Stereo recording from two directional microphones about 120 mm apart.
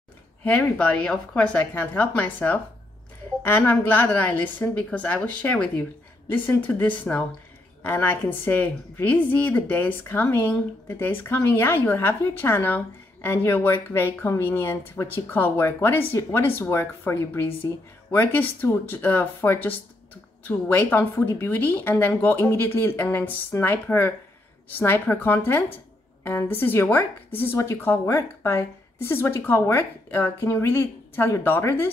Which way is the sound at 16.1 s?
20° left (ahead or behind).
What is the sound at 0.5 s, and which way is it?
A woman's voice, 15° left (ahead or behind).